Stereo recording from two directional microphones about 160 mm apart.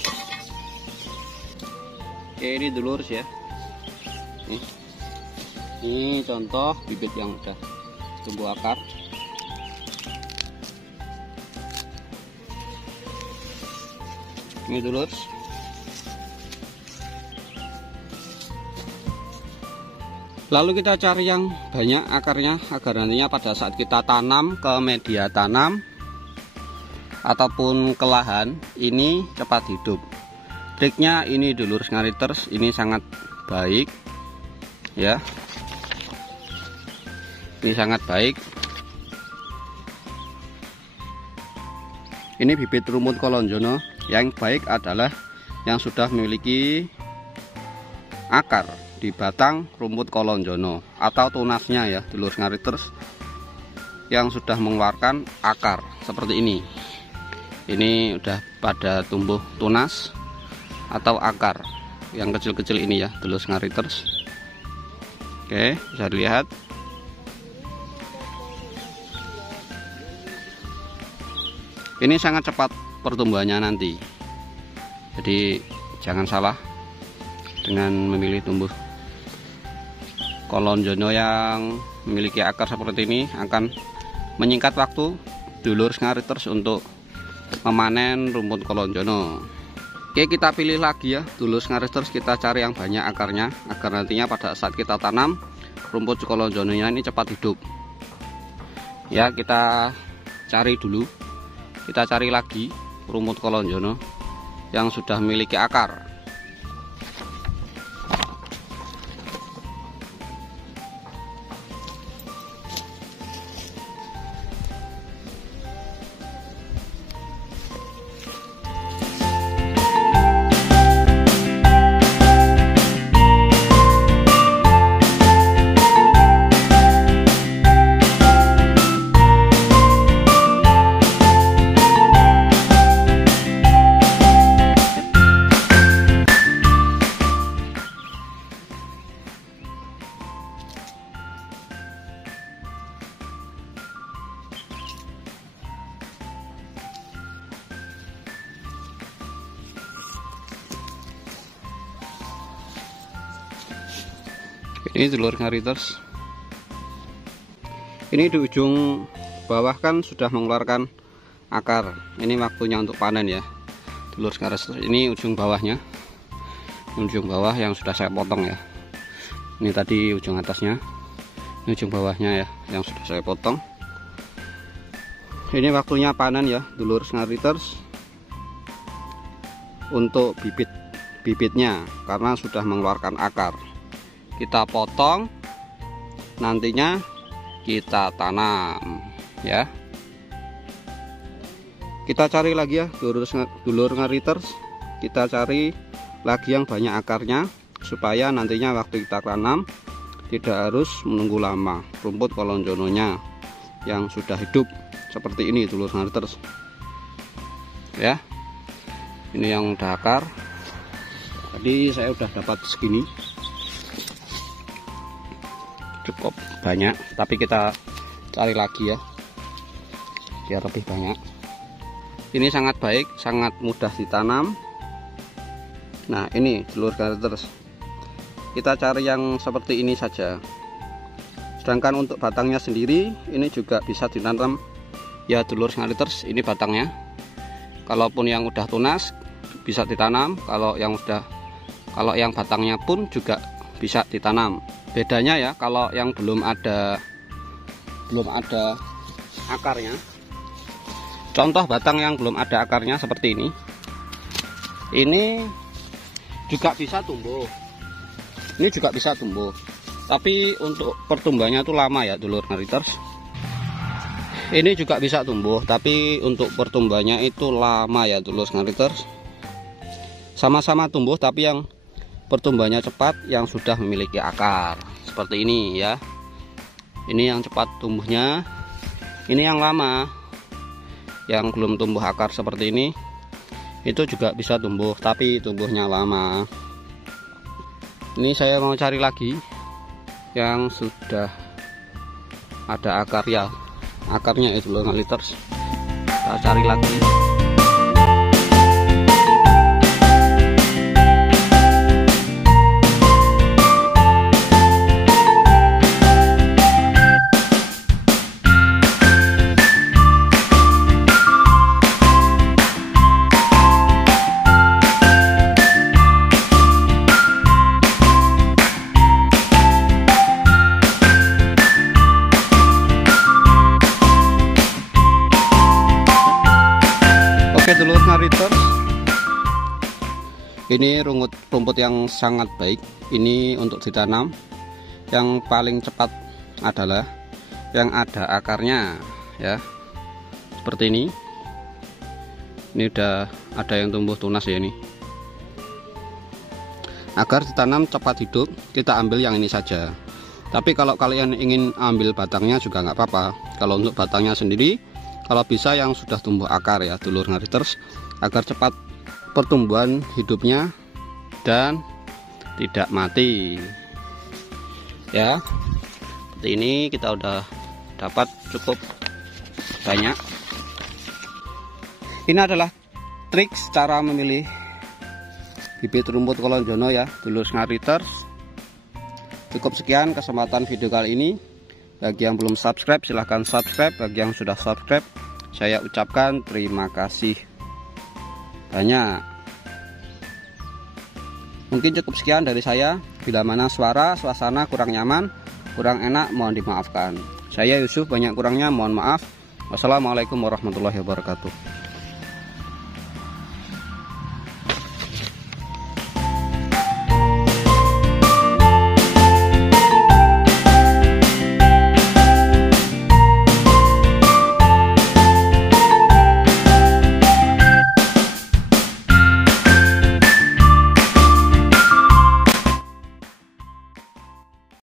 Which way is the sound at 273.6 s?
Centre (ahead or behind).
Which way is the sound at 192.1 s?
Centre (ahead or behind).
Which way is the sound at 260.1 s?
35° right (ahead or behind).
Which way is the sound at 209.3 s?
10° right (ahead or behind).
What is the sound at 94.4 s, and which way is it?
Speech, 5° right (ahead or behind).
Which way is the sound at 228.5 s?
Centre (ahead or behind).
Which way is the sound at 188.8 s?
5° right (ahead or behind).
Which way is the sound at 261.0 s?
15° right (ahead or behind).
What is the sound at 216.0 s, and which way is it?
Speech, 10° right (ahead or behind).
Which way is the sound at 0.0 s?
5° left (ahead or behind).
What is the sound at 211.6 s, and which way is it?
Speech, 50° right (ahead or behind).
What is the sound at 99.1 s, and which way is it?
Speech, 10° right (ahead or behind).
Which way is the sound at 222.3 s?
10° right (ahead or behind).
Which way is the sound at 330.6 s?
30° right (ahead or behind).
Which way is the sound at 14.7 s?
5° right (ahead or behind).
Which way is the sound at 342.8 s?
5° left (ahead or behind).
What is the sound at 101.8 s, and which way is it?
Speech, 5° right (ahead or behind).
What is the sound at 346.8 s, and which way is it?
Speech, 25° right (ahead or behind).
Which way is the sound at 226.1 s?
Centre (ahead or behind).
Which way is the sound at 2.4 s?
5° right (ahead or behind).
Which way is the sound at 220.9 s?
20° right (ahead or behind).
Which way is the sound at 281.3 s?
Centre (ahead or behind).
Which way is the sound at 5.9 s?
25° right (ahead or behind).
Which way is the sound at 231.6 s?
Centre (ahead or behind).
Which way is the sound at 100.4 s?
55° right (ahead or behind).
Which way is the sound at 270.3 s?
35° right (ahead or behind).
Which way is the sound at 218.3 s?
25° right (ahead or behind).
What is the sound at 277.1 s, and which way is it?
Speech, centre (ahead or behind).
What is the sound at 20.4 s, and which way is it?
Speech, 35° right (ahead or behind).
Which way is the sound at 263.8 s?
Centre (ahead or behind).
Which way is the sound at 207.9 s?
Centre (ahead or behind).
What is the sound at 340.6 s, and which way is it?
Speech, 10° left (ahead or behind).